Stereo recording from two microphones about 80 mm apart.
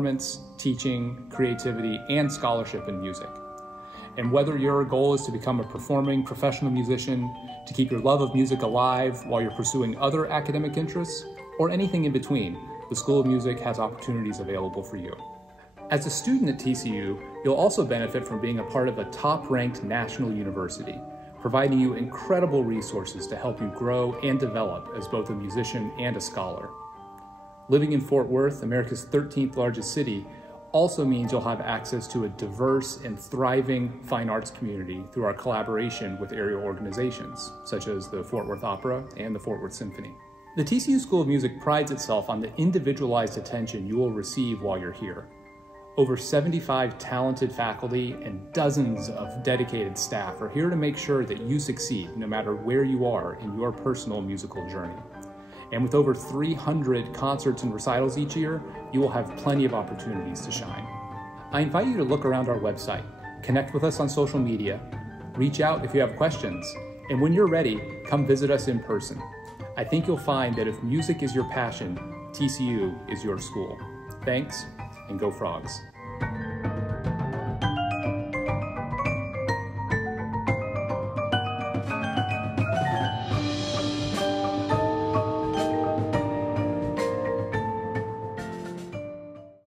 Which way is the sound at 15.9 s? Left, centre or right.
Right.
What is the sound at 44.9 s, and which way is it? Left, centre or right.
Speech, right.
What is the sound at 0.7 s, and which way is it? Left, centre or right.
Speech, right.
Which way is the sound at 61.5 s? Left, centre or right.
Right.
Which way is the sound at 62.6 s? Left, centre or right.
Right.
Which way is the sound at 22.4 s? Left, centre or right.
Right.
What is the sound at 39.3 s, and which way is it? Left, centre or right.
Speech, right.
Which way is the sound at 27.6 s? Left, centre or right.
Right.